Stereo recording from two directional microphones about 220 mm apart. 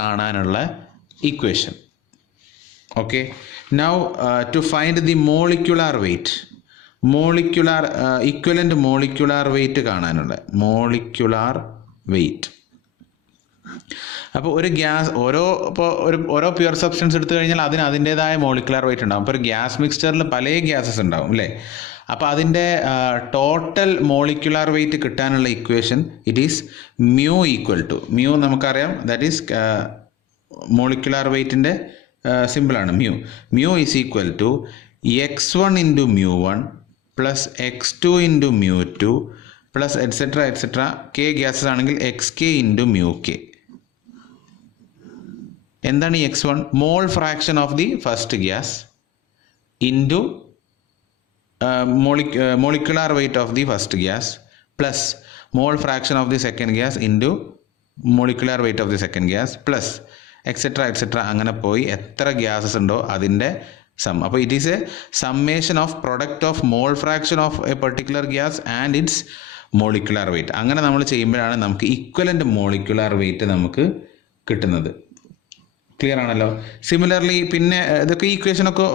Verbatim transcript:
കാണാനുള്ള equation. Okay, now to find the molecular weight, molecular equivalent molecular weight കാണാനുള്ള molecular weight. അപ്പോൾ ഒരു gas ഓരോ ഇപ്പോൾ ഒരു ഓരോ പ്യുവർ സബ്സ്റ്റൻസ് എടുത്തു കഴിഞ്ഞാൽ അതിന് അതിൻ്റേതായ മോളിക്കുലാർ വെയിറ്റ് ഉണ്ടാകും. അപ്പോൾ ഒരു ഗ്യാസ് മിക്സ്ചറിൽ പല ഗ്യാസസ് ഉണ്ടാവും അല്ലേ. അപ്പോൾ അതിൻ്റെ ടോട്ടൽ മോളിക്കുലാർ വെയിറ്റ് കിട്ടാനുള്ള equation it is mu equal to, mu നമുക്കറിയാം ദാറ്റ് ഈസ് മോളിക്കുലാർ വെയിറ്റിൻ്റെ സിമ്പിളാണ് mu. Mu is equal to X one into mu one plus X two into mu two plus et cetera et cetera K gases ആണെങ്കിൽ X K into mu K. എന്താണ് ഈ X one? Mole fraction of the first gas into Molly molecular weight of the first gas plus mole fraction of the second gas into molecular weight of the second gas plus etcetera etcetera അങ്ങനെ പോയി എത്ര gases ഉണ്ടോ അതിൻ്റെ some. അപ്പോൾ it is A summation of product of mole fraction of A particular gas and it's molecular weight. അങ്ങനെ നമ്മൾ ചെയ്യുമ്പോഴാണ് നമുക്ക് ഇക്വലൻ്റ് മോളിക്കുലാർ വെയിറ്റ് നമുക്ക് കിട്ടുന്നത്. ക്ലിയർ ആണല്ലോ. സിമിലർലി പിന്നെ ഇതൊക്കെ ഈ ഇക്വേഷനൊക്കെ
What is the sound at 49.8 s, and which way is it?
Speech, 30° left (ahead or behind).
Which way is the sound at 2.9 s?
50° left (ahead or behind).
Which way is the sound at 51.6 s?
40° left (ahead or behind).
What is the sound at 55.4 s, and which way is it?
Speech, 45° left (ahead or behind).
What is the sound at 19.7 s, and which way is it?
Speech, 25° left (ahead or behind).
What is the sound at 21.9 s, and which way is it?
Speech, 35° left (ahead or behind).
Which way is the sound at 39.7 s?
45° left (ahead or behind).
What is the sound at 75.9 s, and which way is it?
Speech, 50° left (ahead or behind).